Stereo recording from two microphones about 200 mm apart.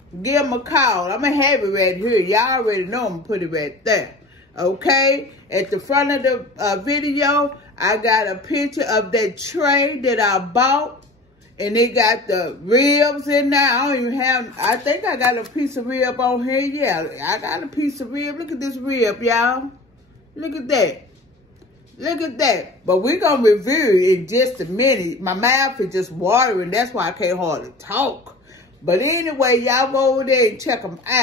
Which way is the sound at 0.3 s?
15° right (ahead or behind).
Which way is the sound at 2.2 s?
15° right (ahead or behind).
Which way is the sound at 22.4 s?
20° left (ahead or behind).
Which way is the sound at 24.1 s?
15° right (ahead or behind).